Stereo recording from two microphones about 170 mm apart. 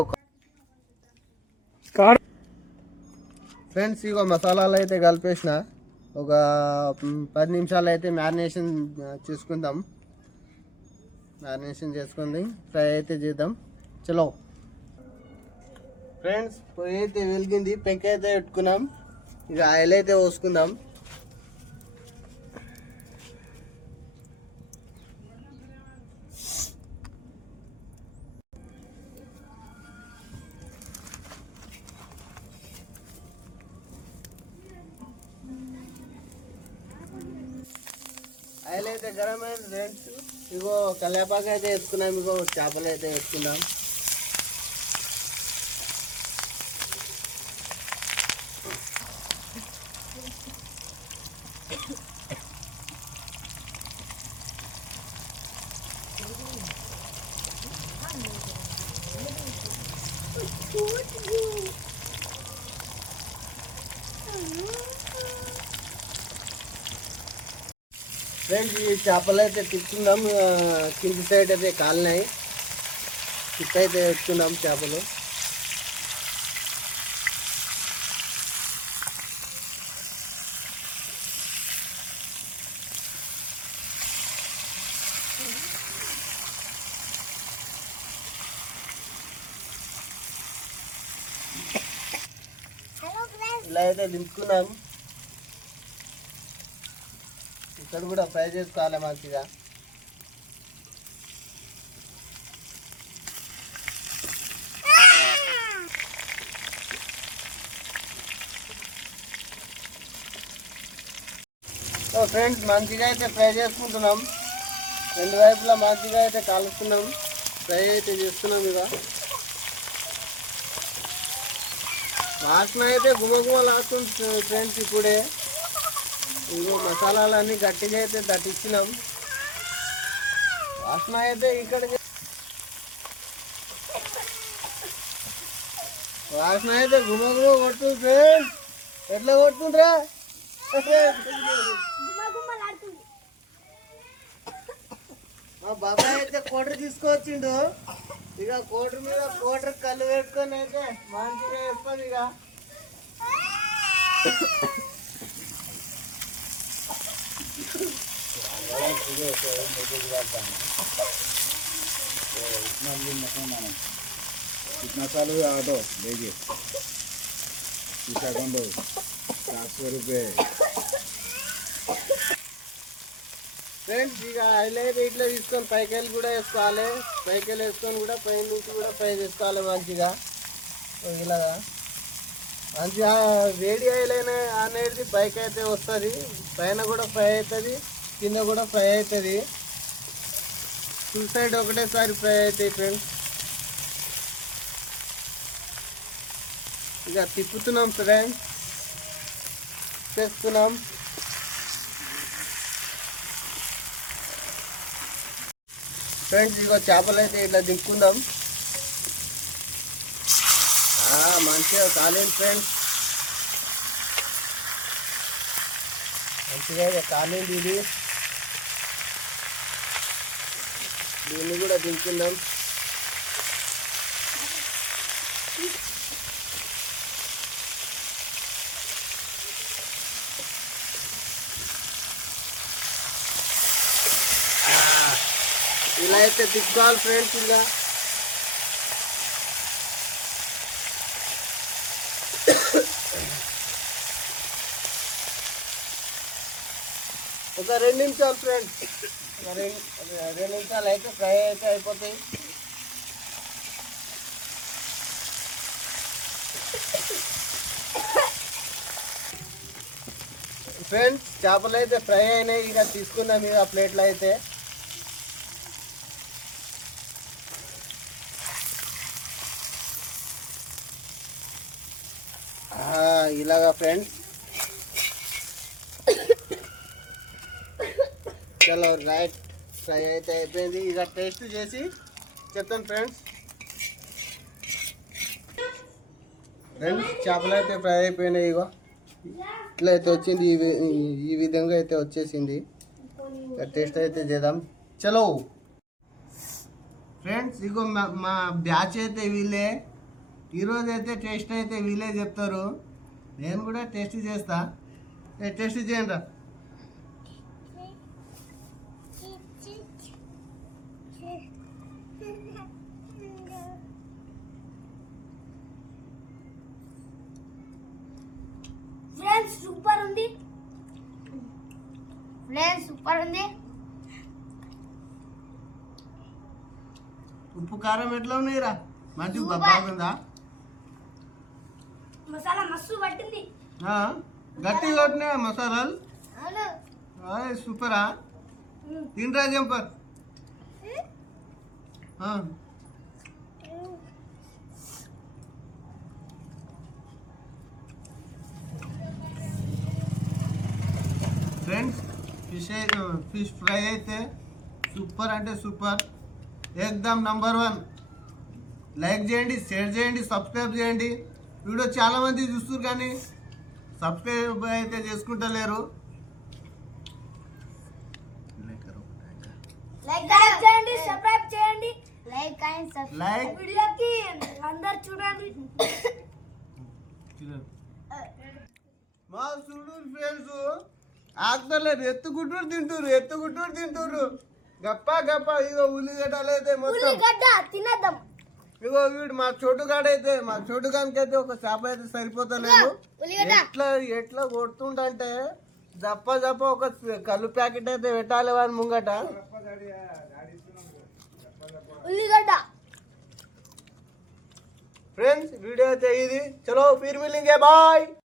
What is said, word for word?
Friends ఇగో మసాలాలు అయితే కలిపేసిన, ఒక పది నిమిషాలు అయితే మ్యారినేషన్ చేసుకుందాం. మ్యారినేషన్ చేసుకుంది ఫ్రై అయితే చేద్దాం. చలో ఫ్రెండ్స్, పొయ్యి అయితే వెలిగింది, పెంక అయితే పెట్టుకున్నాం. ఇక ఆయిల్ అయితే పోసుకుందాం. ఆయిల్ అయితే గరం అయింది ఫ్రెండ్స్. ఇగో కల్లేపాకు అయితే వేసుకున్నాం. ఇగో చేపలు అయితే వేసుకున్నాం. ఫ్రెండ్స్ ఈ చేపలు అయితే తిప్పుకుందాం. కింది సైడ్ అయితే కాలినాయి, తిప్పి అయితే పెట్టుకున్నాం చేపలు. ఇలా అయితే దింపుకున్నాం. ఇక్కడ కూడా ఫ్రై చేసుకోవాలి మంచిగా. సో ఫ్రెండ్స్ మంచిగా అయితే ఫ్రై చేసుకుంటున్నాం. రెండు వైపులా మంచిగా అయితే కలుపుతున్నాం, ఫ్రై అయితే చేస్తున్నాం. ఇక వాసన అయితే గుమగుమలాడుతుంది ఫ్రెండ్స్. ఇప్పుడే ఇంకో మసాలాలన్నీ గట్టిగా అయితే దట్టించినాం. వాసన అయితే ఇక్కడ వాసన అయితే గుమగుమ కొడుతుంది ఫ్రెండ్స్. ఎట్లా కొడుతుండ్రా? మా బాబాయ్ అయితే కోటర్ తీసుకొచ్చిండు. ఇక కోటర్ మీద కోటర్ కళ్ళు పెట్టుకొని అయితే మంచిగా వేసుకొని ఇక कितना चालू है ऑटो? देखिए शीशाखंडो चार सौ रुपये. ఫ్రెండ్స్ ఇక ఆయిల్ అయితే ఇట్లా తీసుకొని పైకాయలు కూడా వేసుకోవాలి. పైకాయలు వేసుకొని కూడా పైన నుంచి కూడా ఫ్రై చేసుకోవాలి మంచిగా. ఇలాగా మంచిగా వేడి ఆయిల్ అయినా అనేది పైకి అయితే వస్తుంది, పైన కూడా ఫ్రై అవుతుంది, కింద కూడా ఫ్రై అవుతుంది. టూ సైడ్ ఒకటేసారి ఫ్రై అవుతాయి ఫ్రెండ్స్. ఇక తిప్పుతున్నాం ఫ్రెండ్స్, చేస్తున్నాం. ఫ్రెండ్స్ ఇగో చేపలు అయితే ఇట్లా దింపుకుందాం. మంచిగా కాలేదు ఫ్రెండ్స్, మంచిగా కాలేదు ఇది. దీన్ని కూడా దింపుకుందాం. ఇలా అయితే తిప్పుకోవాలి ఫ్రెండ్స్. ఇలా ఒక రెండు నిమిషాలు ఫ్రెండ్స్, రెండు రెండు నిమిషాలు అయితే ఫ్రై అయితే అయిపోతాయి. ఫ్రెండ్స్ చేపలు అయితే ఫ్రై అయినాయి. ఇక తీసుకున్నాం ఇక ప్లేట్లో అయితే. ఇలాగా ఫ్రెండ్స్, చలో రైట్ ఫ్రై అయితే అయిపోయింది. ఇక టేస్ట్ చేసి చెప్తాను ఫ్రెండ్స్. ఫ్రెండ్స్ చేపలు అయితే ఫ్రై అయిపోయినాయి. ఇగో ఇట్లా అయితే వచ్చింది, ఈ విధంగా అయితే వచ్చేసింది. టేస్ట్ అయితే చేద్దాం చలో ఫ్రెండ్స్. ఇగో మా బ్యాచ్ అయితే వీళ్ళే, ఈరోజు అయితే టేస్ట్ అయితే వీళ్ళే చెప్తారు. నేను కూడా టేస్ట్ చేస్తా. టేస్ట్ చేయండి రా. ఫ్రెండ్స్ సూపర్ ఉంది, ఫ్రెండ్స్ సూపర్ ఉంది. ఉప్పు కారం ఎట్లా ఉన్నాయిరా? మంచిగా బాగుందా? మసాలా మస్తు పట్టింది, గట్టిగా కొట్టినాయా మసాలాలు? సూపరా? తినరా jumper. Friends fish fish fry అయితే సూపర్ అంటే సూపర్, ఏకదమ్ నంబర్ వన్. లైక్ చేయండి, షేర్ చేయండి, సబ్స్క్రైబ్ చేయండి. వీడియో చాలామంది చూస్తారు కానీ సబ్స్క్రైబ్ అయితే చేసుకుంటలేరు. లైక్ వీడియోకి అందరు చూడండి. మా చూడు ఫ్రెండ్స్ ఆగుతలేరు, ఎత్తుకుంటూరు తింటారు, ఎత్తుకుంటూరు తింటారు. గప్ప గప్ప. ఇగో ఉల్లిగడ్డలు అయితే మొత్తం తినేద్దాం. ఇగో వీడు మా చోటుగాడు అయితే, మా చోటుగానికి అయితే ఒక చేప అయితే సరిపోతలేదు. ఎట్లా ఎట్లా కొడుతుండంటే జప్ప జప్ప ఒక కళ్ళు ప్యాకెట్ అయితే పెట్టాలి వాడి ముంగట. ఫ్రెండ్స్ వీడియో అయితే ఇది. చలో ఫిర్ మిలేంగే, బాయ్.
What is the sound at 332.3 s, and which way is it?
A woman's voice, 10° right (ahead or behind).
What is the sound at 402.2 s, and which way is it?
A child's voice, 20° right (ahead or behind).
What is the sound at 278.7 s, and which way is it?
Speech, 55° left (ahead or behind).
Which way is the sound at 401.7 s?
45° right (ahead or behind).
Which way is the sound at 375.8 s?
10° left (ahead or behind).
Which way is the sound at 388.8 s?
10° left (ahead or behind).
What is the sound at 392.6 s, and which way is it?
A child's voice, 60° right (ahead or behind).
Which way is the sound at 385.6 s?
5° right (ahead or behind).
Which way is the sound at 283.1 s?
20° right (ahead or behind).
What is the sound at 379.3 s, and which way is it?
Speech, centre (ahead or behind).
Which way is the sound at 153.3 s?
40° left (ahead or behind).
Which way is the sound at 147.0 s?
50° right (ahead or behind).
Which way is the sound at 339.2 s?
Centre (ahead or behind).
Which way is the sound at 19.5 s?
75° left (ahead or behind).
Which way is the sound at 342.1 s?
Centre (ahead or behind).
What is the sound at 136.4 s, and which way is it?
Speech, 70° left (ahead or behind).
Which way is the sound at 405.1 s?
Centre (ahead or behind).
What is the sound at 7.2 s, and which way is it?
Speech, 10° left (ahead or behind).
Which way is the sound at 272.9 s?
45° left (ahead or behind).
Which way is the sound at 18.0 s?
40° left (ahead or behind).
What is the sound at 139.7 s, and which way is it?
Frying, 30° left (ahead or behind).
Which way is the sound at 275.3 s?
Centre (ahead or behind).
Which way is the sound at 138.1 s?
40° left (ahead or behind).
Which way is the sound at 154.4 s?
60° left (ahead or behind).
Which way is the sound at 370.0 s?
15° right (ahead or behind).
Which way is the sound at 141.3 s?
30° left (ahead or behind).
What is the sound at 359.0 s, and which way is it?
Speech, centre (ahead or behind).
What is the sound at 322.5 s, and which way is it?
A woman's voice, 15° left (ahead or behind).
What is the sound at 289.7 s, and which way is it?
Speech, 20° left (ahead or behind).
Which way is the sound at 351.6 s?
Centre (ahead or behind).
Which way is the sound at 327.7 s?
Centre (ahead or behind).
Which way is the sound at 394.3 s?
25° left (ahead or behind).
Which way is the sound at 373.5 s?
10° right (ahead or behind).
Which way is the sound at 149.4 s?
50° right (ahead or behind).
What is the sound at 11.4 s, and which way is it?
Speech, 5° left (ahead or behind).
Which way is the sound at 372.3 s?
10° left (ahead or behind).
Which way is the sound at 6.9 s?
15° right (ahead or behind).